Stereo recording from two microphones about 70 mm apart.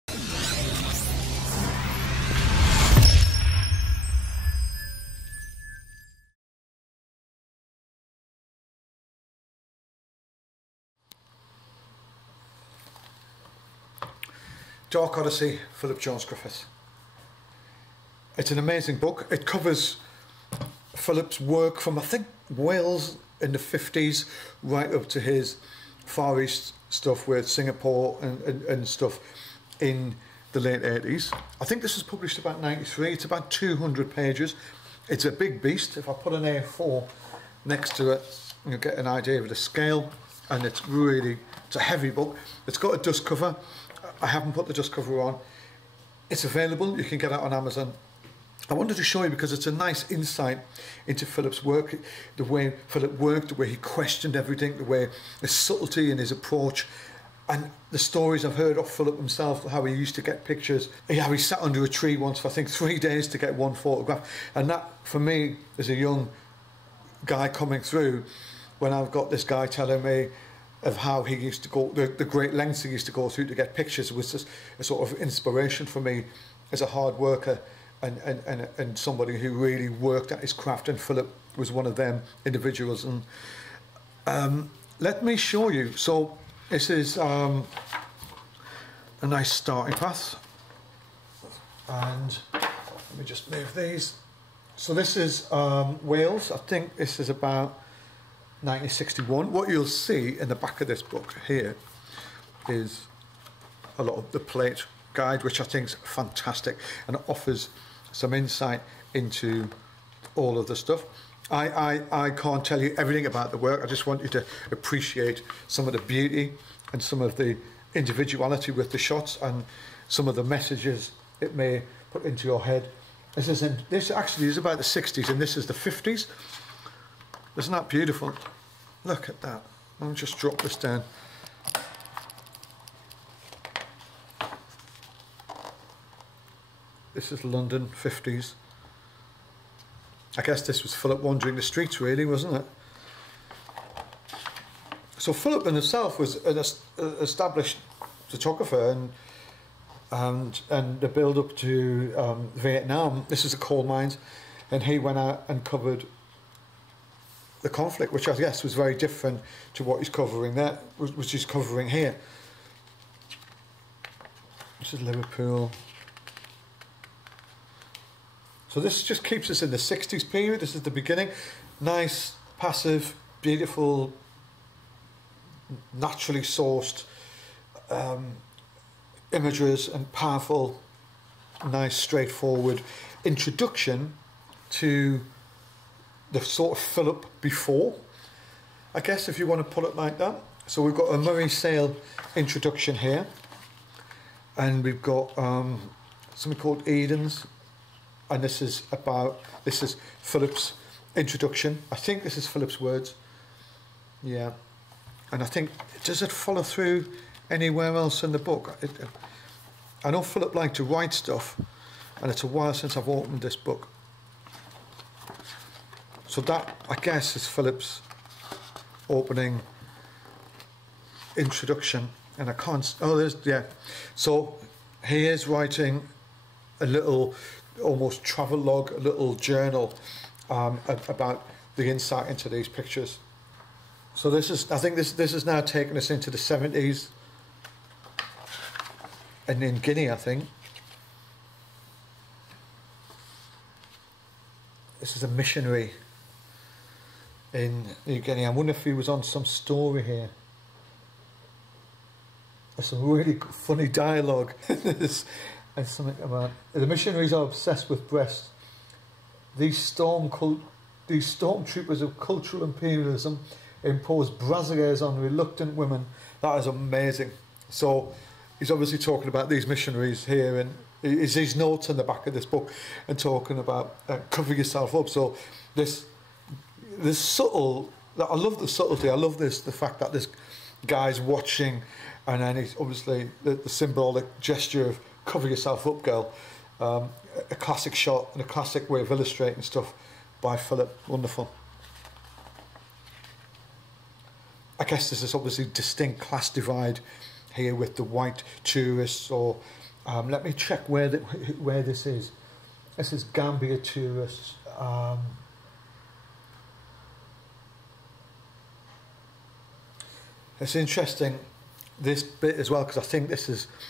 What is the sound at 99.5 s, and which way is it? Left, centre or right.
Speech, centre.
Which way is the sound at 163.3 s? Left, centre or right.
Centre.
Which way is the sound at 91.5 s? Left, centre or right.
Right.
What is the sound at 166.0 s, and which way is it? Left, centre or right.
Typing, centre.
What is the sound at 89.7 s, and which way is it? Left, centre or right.
Speech, centre.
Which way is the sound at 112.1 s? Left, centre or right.
Centre.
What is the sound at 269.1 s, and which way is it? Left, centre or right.
A man's voice, centre.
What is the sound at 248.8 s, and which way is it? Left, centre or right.
Speech, right.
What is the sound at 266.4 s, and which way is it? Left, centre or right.
Speech, centre.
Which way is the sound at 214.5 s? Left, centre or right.
Centre.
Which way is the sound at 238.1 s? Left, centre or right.
Centre.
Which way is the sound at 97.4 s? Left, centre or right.
Right.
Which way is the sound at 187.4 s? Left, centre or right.
Centre.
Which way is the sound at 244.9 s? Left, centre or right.
Right.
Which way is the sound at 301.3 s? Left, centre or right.
Right.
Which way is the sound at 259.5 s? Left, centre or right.
Right.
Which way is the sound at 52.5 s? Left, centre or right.
Centre.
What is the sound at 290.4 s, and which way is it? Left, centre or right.
Speech, centre.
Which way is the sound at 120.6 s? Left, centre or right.
Right.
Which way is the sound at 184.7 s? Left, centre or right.
Centre.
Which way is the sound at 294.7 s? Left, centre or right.
Centre.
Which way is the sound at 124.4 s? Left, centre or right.
Centre.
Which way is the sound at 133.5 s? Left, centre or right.
Centre.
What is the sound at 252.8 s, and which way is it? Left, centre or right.
Speech, right.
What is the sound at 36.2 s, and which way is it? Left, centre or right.
Speech, right.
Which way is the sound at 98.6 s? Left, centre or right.
Right.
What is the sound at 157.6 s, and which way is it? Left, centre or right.
Speech, centre.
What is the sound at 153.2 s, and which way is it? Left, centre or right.
Speech, centre.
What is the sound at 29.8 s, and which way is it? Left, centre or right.
Speech, centre.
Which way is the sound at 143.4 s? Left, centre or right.
Centre.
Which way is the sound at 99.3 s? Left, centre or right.
Centre.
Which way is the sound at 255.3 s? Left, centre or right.
Right.